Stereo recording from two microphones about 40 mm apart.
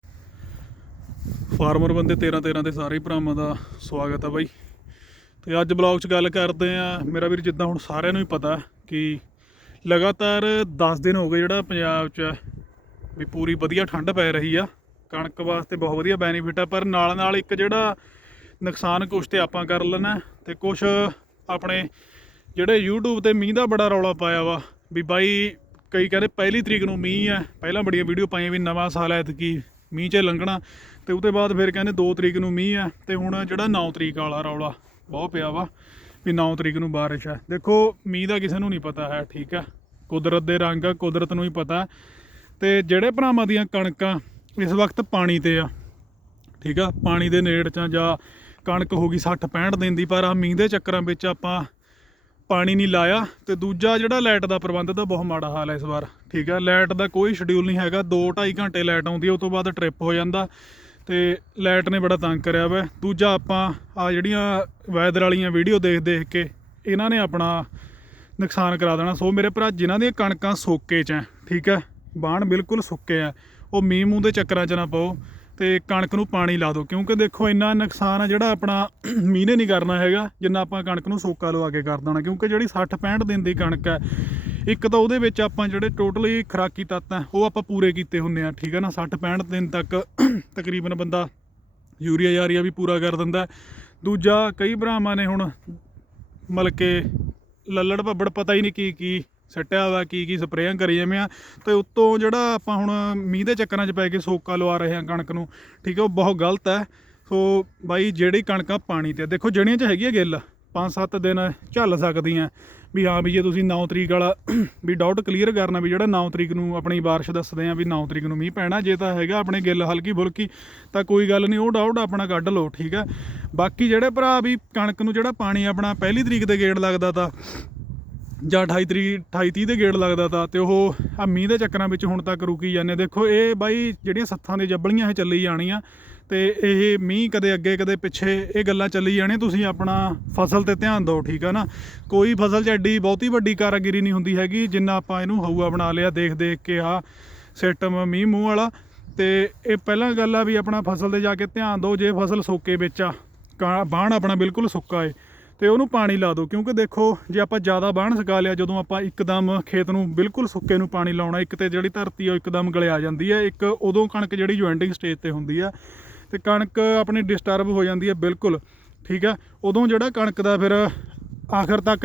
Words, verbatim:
Farmer ਬੰਦੇ ਤੇਰਾਂ ਤੇਰਾਂ ਦੇ ਸਾਰੇ ਭਰਾਵਾਂ ਦਾ ਸਵਾਗਤ ਆ ਬਾਈ। ਤੇ ਅੱਜ ਬਲੌਗ 'ਚ ਗੱਲ ਕਰਦੇ ਆ ਮੇਰਾ ਵੀਰ, ਜਿੱਦਾਂ ਹੁਣ ਸਾਰਿਆਂ ਨੂੰ ਹੀ ਪਤਾ ਕਿ ਲਗਾਤਾਰ ਦਸ ਦਿਨ ਹੋ ਗਏ ਜਿਹੜਾ ਪੰਜਾਬ 'ਚ ਵੀ ਪੂਰੀ ਵਧੀਆ ਠੰਡ ਪੈ ਰਹੀ ਆ। ਕਣਕ ਵਾਸਤੇ ਬਹੁਤ ਵਧੀਆ ਬੈਨੀਫਿਟ ਆ, ਪਰ ਨਾਲ ਨਾਲ ਇੱਕ ਜਿਹੜਾ ਨੁਕਸਾਨ ਕੁਛ ਤੇ ਆਪਾਂ ਕਰ ਲੈਣਾ ਤੇ ਕੁਛ ਆਪਣੇ ਜਿਹੜੇ ਯੂਟਿਊਬ ਤੇ ਮੀਂਹ ਦਾ ਬੜਾ ਰੌਲਾ ਪਾਇਆ ਵਾ ਵੀ ਬਾਈ, ਕਈ ਕਹਿੰਦੇ ਪਹਿਲੀ ਤਰੀਕ ਨੂੰ ਮੀਂਹ ਆ। ਪਹਿਲਾਂ ਬੜੀਆਂ ਵੀਡੀਓ ਪਾਈਆਂ ਵੀ ਨਵਾਂ ਸਾਲ ਐਤਕੀ ਮੀਂਹ 'ਚ ਲੰਘਣਾ, ਤੇ ਉਹਦੇ ਬਾਅਦ ਫਿਰ ਕਹਿੰਦੇ ਦੋ ਤਰੀਕ ਨੂੰ ਮੀਂਹ ਆ। ਤੇ ਹੁਣ ਜਿਹੜਾ ਨੌ ਤਰੀਕ ਵਾਲਾ ਰੌਲਾ ਬਹੁਤ ਪਿਆ ਵਾ ਵੀ ਨੌ ਤਰੀਕ ਨੂੰ ਬਾਰਿਸ਼ ਆ। ਦੇਖੋ ਮੀਂਹ ਦਾ ਕਿਸੇ ਨੂੰ ਨਹੀਂ ਪਤਾ ਹੈ, ਠੀਕ ਆ, ਕੁਦਰਤ ਦੇ ਰੰਗ ਆ, ਕੁਦਰਤ ਨੂੰ ਹੀ ਪਤਾ। ਤੇ ਜਿਹੜੇ ਭਰਾਵਾਂ ਦੀਆਂ ਕਣਕਾਂ ਇਸ ਵਕਤ ਪਾਣੀ 'ਤੇ ਆ, ਠੀਕ ਆ, ਪਾਣੀ ਦੇ ਨੇੜ 'ਚ ਜਾਂ ਕਣਕ ਹੋ ਗਈ ਸੱਠ ਪੈਂਹਠ ਦਿਨ ਦੀ, ਪਰ ਆ ਮੀਂਹ ਦੇ ਚੱਕਰਾਂ ਵਿੱਚ ਆਪਾਂ ਪਾਣੀ ਨਹੀਂ ਲਾਇਆ। ਤੇ ਦੂਜਾ ਜਿਹੜਾ ਲਾਈਟ ਦਾ ਪ੍ਰਬੰਧ ਦਾ ਬਹੁਤ ਮਾੜਾ ਹਾਲ ਹੈ ਇਸ ਵਾਰ, ਠੀਕ ਆ। ਲਾਈਟ ਦਾ ਕੋਈ ਸ਼ਡਿਊਲ ਨਹੀਂ ਹੈਗਾ, ਦੋ ਢਾਈ ਘੰਟੇ ਲਾਈਟ ਆਉਂਦੀ ਹੈ, ਉਸ ਤੋਂ ਬਾਅਦ ਟਰਿਪ ਹੋ ਜਾਂਦਾ ਤੇ ਲਾਈਟ ਨੇ ਬੜਾ ਤੰਗ ਕਰਿਆ ਵਾ। ਦੂਜਾ ਆਪਾਂ ਆ ਜਿਹੜੀਆਂ ਵੈਦਰ ਵਾਲੀਆਂ ਵੀਡੀਓ ਦੇਖ ਦੇਖ ਕੇ ਇਹਨਾਂ ਨੇ ਆਪਣਾ ਨੁਕਸਾਨ ਕਰਾ ਦੇਣਾ। ਸੋ ਮੇਰੇ ਭਰਾ, ਜਿਨ੍ਹਾਂ ਦੀਆਂ ਕਣਕਾਂ ਸੋਕੇ 'ਚ ਹੈ, ਠੀਕ ਹੈ, ਬਾਣ ਬਿਲਕੁਲ ਸੁੱਕੇ ਆ, ਉਹ ਮੀਂਹ ਮੂੰਹ ਦੇ ਚੱਕਰਾਂ 'ਚ ਨਾ ਪਾਓ ਤੇ ਕਣਕ ਨੂੰ ਪਾਣੀ ਲਾ ਦਿਓ, ਕਿਉਂਕਿ ਦੇਖੋ ਇੰਨਾ ਨੁਕਸਾਨ ਆ ਜਿਹੜਾ ਆਪਣਾ ਮੀਂਹ ਨੇ ਨਹੀਂ ਕਰਨਾ ਹੈਗਾ ਜਿੰਨਾ ਆਪਾਂ ਕਣਕ ਨੂੰ ਸੋਕਾ ਲਵਾ ਕੇ ਕਰ ਦੇਣਾ। ਕਿਉਂਕਿ ਜਿਹੜੀ ਸੱਠ ਪੈਂਹਠ ਦਿਨ ਦੀ ਕਣਕ ਹੈ, ਇੱਕ ਤਾਂ ਉਹਦੇ ਵਿੱਚ ਆਪਾਂ ਜਿਹੜੇ ਟੋਟਲੀ ਖੁਰਾਕੀ ਤੱਤ ਆ ਉਹ ਆਪਾਂ ਪੂਰੇ ਕੀਤੇ ਹੁੰਦੇ ਆ, ਠੀਕ ਹੈ ਨਾ। ਸੱਠ ਪੈਂਹਠ ਦਿਨ ਤੱਕ ਤਕਰੀਬਨ ਬੰਦਾ ਯੂਰੀਆ ਯਾਰੀਆ ਵੀ ਪੂਰਾ ਕਰ ਦਿੰਦਾ। ਦੂਜਾ ਕਈ ਭਰਾਵਾਂ ਨੇ ਹੁਣ ਮਤਲਬ ਕਿ ਲੱਲੜ ਭੱਬੜ ਪਤਾ ਹੀ ਨਹੀਂ ਕੀ ਕੀ ਸੱਟਿਆ ਵਾ, ਕੀ ਕੀ ਸਪਰੇਆਂ ਕਰੀ ਜਾਂਦੇ ਆ। ਅਤੇ ਉੱਤੋਂ ਜਿਹੜਾ ਆਪਾਂ ਹੁਣ ਮੀਂਹ ਦੇ ਚੱਕਰਾਂ 'ਚ ਪੈ ਕੇ ਸੋਕਾ ਲਵਾ ਰਹੇ ਹਾਂ ਕਣਕ ਨੂੰ, ਠੀਕ ਹੈ, ਉਹ ਬਹੁਤ ਗਲਤ ਹੈ। ਸੋ ਬਾਈ ਜਿਹੜੀ ਕਣਕਾਂ ਪਾਣੀ 'ਤੇ ਦੇਖੋ, ਜਿਹੜੀਆਂ 'ਚ ਹੈਗੀ ਆ ਗਿੱਲ ਪੰਜ ਸੱਤ ਦਿਨ ਝੱਲ ਸਕਦੀਆਂ ਵੀ ਹਾਂ ਵੀ ਜੇ ਤੁਸੀਂ ਨੌ ਤਰੀਕ ਵਾਲਾ ਵੀ ਡਾਊਟ ਕਲੀਅਰ ਕਰਨਾ ਵੀ ਜਿਹੜਾ ਨੌ ਤਰੀਕ ਨੂੰ ਆਪਣੀ ਬਾਰਿਸ਼ ਦੱਸਦੇ ਆ ਵੀ ਨੌ ਤਰੀਕ ਨੂੰ ਮੀਂਹ ਪੈਣਾ, ਜੇ ਤਾਂ ਹੈਗਾ ਆਪਣੇ ਗਿੱਲ ਹਲਕੀ ਫੁਲਕੀ ਤਾਂ ਕੋਈ ਗੱਲ ਨਹੀਂ, ਉਹ ਡਾਊਟ ਆਪਣਾ ਕੱਢ ਲਓ, ਠੀਕ ਹੈ। ਬਾਕੀ ਜਿਹੜੇ ਭਰਾ ਵੀ ਕਣਕ ਨੂੰ ਜਿਹੜਾ ਪਾਣੀ ਆਪਣਾ ਪਹਿਲੀ ਤਰੀਕ ਦੇ ਗੇੜ ਲੱਗਦਾ ਤਾ ਜਾਂ ਅਠਾਈ ਤਰੀਕ ਅਠਾਈ ਤੀਹ ਦੇ ਗੇੜ ਲੱਗਦਾ ਤਾ, ਅਤੇ ਉਹ ਆ ਮੀਂਹ ਦੇ ਚੱਕਰਾਂ ਵਿੱਚ ਹੁਣ ਤੱਕ ਰੁਕੀ ਜਾਂਦੇ। ਦੇਖੋ ਇਹ ਬਾਈ ਜਿਹੜੀਆਂ ਸੱਥਾਂ ਦੀਆਂ ਜੱਬਲੀਆਂ ਇਹ ਚੱਲੀ ਜਾਣੀਆਂ ਅਤੇ ਇਹ ਮੀਂਹ ਕਦੇ ਅੱਗੇ ਕਦੇ ਪਿੱਛੇ ਇਹ ਗੱਲਾਂ ਚੱਲੀ ਜਾਣੀਆਂ। ਤੁਸੀਂ ਆਪਣਾ ਫਸਲ 'ਤੇ ਧਿਆਨ ਦਿਓ, ਠੀਕ ਆ ਨਾ। ਕੋਈ ਫਸਲ 'ਚ ਐਡੀ ਬਹੁਤੀ ਵੱਡੀ ਕਾਰਾਗਿਰੀ ਨਹੀਂ ਹੁੰਦੀ ਹੈਗੀ ਜਿੰਨਾ ਆਪਾਂ ਇਹਨੂੰ ਹਊਆ ਬਣਾ ਲਿਆ ਦੇਖ ਦੇਖ ਕੇ ਆਹ ਸਿਸਟਮ ਮੀਂਹ ਮੂੰਹ ਵਾਲਾ। ਅਤੇ ਇਹ ਪਹਿਲਾਂ ਗੱਲ ਆ ਵੀ ਆਪਣਾ ਫਸਲ 'ਤੇ ਜਾ ਕੇ ਧਿਆਨ ਦਿਓ। ਜੇ ਫਸਲ ਸੋਕੇ ਵਿੱਚ ਆ, ਕਾ ਬਾਣ ਆਪਣਾ ਬਿਲਕੁਲ ਸੁੱਕਾ ਏ, ਅਤੇ ਉਹਨੂੰ ਪਾਣੀ ਲਾ ਦਿਓ। ਕਿਉਂਕਿ ਦੇਖੋ ਜੇ ਆਪਾਂ ਜ਼ਿਆਦਾ ਬਾਣ ਸਕਾ ਲਿਆ, ਜਦੋਂ ਆਪਾਂ ਇੱਕਦਮ ਖੇਤ ਨੂੰ ਬਿਲਕੁਲ ਸੁੱਕੇ ਨੂੰ ਪਾਣੀ ਲਾਉਣਾ, ਇੱਕ ਤਾਂ ਜਿਹੜੀ ਧਰਤੀ ਉਹ ਇੱਕਦਮ ਗਲਿਆ ਜਾਂਦੀ ਹੈ, ਇੱਕ ਉਦੋਂ ਕਣਕ ਜਿਹੜੀ ਜੁਆਇੰਟਿੰਗ ਸਟੇਜ 'ਤੇ ਹੁੰਦੀ ਆ ਅਤੇ ਕਣਕ ਆਪਣੀ ਡਿਸਟਰਬ ਹੋ ਜਾਂਦੀ ਹੈ ਬਿਲਕੁਲ, ਠੀਕ ਆ। ਉਦੋਂ ਜਿਹੜਾ ਕਣਕ ਦਾ ਫਿਰ ਆਖਰ ਤੱਕ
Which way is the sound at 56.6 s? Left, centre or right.
Left.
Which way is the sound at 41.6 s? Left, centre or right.
Right.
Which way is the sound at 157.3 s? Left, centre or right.
Right.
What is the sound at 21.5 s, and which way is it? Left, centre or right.
A man's voice, centre.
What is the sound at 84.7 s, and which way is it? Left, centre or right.
Speech, right.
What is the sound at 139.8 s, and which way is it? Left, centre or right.
Speech, right.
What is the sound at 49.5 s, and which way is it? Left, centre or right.
Speech, centre.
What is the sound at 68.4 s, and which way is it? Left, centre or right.
Speech, right.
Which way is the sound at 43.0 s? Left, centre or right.
Right.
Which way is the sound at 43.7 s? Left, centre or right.
Centre.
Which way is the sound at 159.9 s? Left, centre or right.
Right.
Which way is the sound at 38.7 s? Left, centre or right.
Right.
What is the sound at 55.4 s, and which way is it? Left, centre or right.
Speech, right.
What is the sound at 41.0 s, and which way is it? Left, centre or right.
Speech, right.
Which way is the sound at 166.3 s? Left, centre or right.
Right.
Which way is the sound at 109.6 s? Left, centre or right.
Right.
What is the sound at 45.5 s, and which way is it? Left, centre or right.
Speech, right.